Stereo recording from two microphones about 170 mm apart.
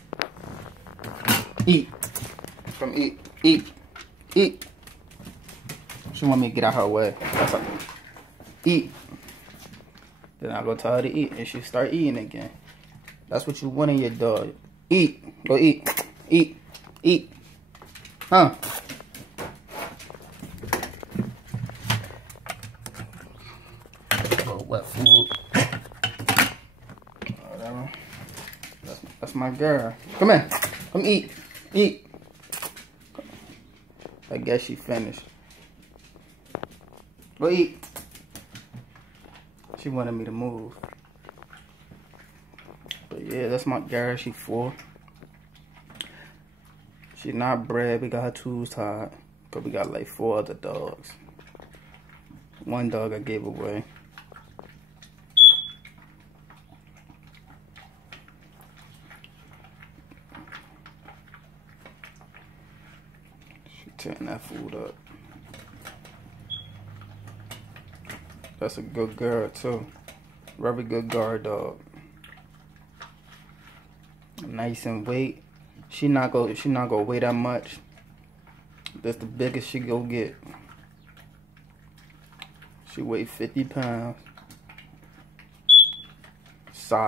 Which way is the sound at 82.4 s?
10° right (ahead or behind).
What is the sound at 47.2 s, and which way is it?
Speech, 10° right (ahead or behind).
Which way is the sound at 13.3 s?
15° right (ahead or behind).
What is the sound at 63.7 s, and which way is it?
Speech, 10° right (ahead or behind).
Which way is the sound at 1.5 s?
20° right (ahead or behind).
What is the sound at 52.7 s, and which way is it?
Speech, 10° right (ahead or behind).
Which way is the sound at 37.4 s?
10° right (ahead or behind).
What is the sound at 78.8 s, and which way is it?
Speech, 10° right (ahead or behind).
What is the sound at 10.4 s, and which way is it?
Speech, 10° right (ahead or behind).